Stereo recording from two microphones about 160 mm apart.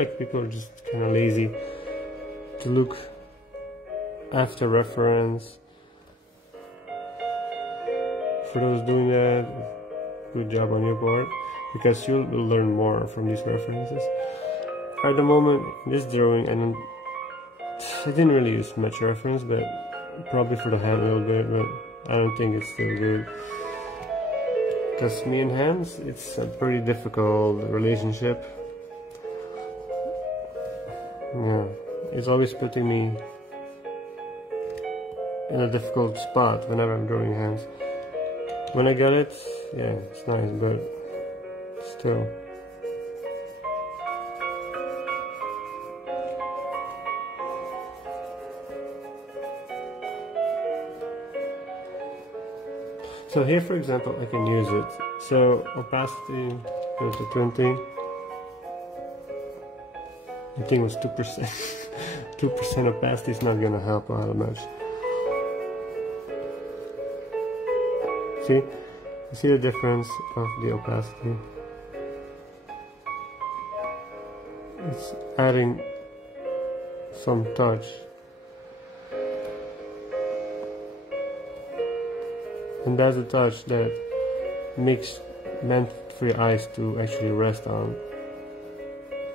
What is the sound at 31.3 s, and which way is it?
Speech, 30° left (ahead or behind).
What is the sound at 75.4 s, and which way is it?
Speech, 25° left (ahead or behind).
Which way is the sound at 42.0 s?
30° left (ahead or behind).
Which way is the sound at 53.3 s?
35° left (ahead or behind).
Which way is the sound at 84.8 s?
35° left (ahead or behind).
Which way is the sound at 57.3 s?
20° left (ahead or behind).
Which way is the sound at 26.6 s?
20° left (ahead or behind).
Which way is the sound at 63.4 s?
25° left (ahead or behind).